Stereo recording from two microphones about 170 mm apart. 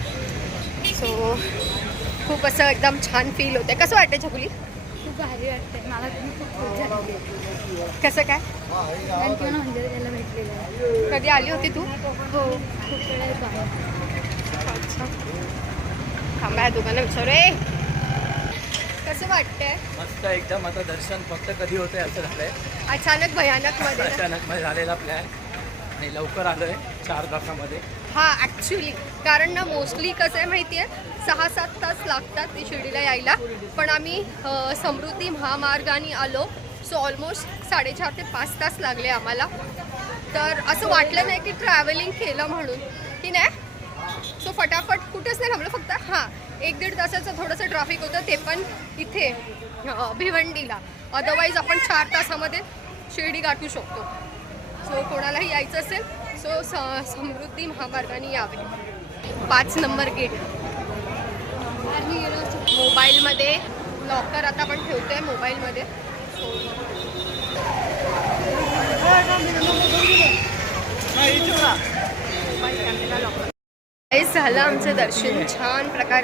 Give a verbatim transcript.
So खूप असं एकदम छान फील होते. कसं वाटतं छकुली? खूप भारी वाटतंय मला. तुम्ही खूप खूप झाली. कसं काय? म्हणजे त्याला भेटलेलं. कधी आली होती तू? हो खूप वेळा येतो. अच्छा थांबा दुकानाला विचारू. रे कसं वाटतंय? मस्त एकदम. आता दर्शन फक्त कधी होतंय असं झालंय. अचानक भयानक मध्ये अचानक मध्ये झालेला प्लॅन आणि लवकर आलोय चार तासामध्ये. हा ॲक्च्युली कारण ना मोस्टली कसं आहे माहिती आहे सहा सात तास लागतात ते शिर्डीला यायला, पण आम्ही समृद्धी महामार्गाने आलो. सो ऑलमोस्ट साडेचार ते पाच तास लागले आम्हाला. तर असं वाटलं नाही की ट्रॅव्हलिंग केलं म्हणून की नाही. सो फटाफट कुठंच नाही थांबलं. फक्त हां एक दीड तासाचं थोडंसं ट्रॅफिक होतं ते पण इथे भिवंडीला. अदरवाईज आपण चार तासामध्ये शिर्डी गाठू शकतो. सो कोणालाही यायचं असेल सो स समृद्धी महामार्गाने यावे. पाच नंबर गेट. मोबाईलमध्ये लॉकर आता आपण ठेवतो आहे मोबाईलमध्ये. So mobile camera locker. झालं आमचं दर्शन छान प्रकारे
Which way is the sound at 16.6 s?
10° left (ahead or behind).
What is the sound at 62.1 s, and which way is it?
Speech, 70° left (ahead or behind).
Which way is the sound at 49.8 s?
5° left (ahead or behind).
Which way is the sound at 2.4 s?
5° left (ahead or behind).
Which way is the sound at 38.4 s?
Centre (ahead or behind).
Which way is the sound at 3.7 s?
20° left (ahead or behind).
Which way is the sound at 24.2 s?
15° left (ahead or behind).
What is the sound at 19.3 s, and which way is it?
Speech, 30° right (ahead or behind).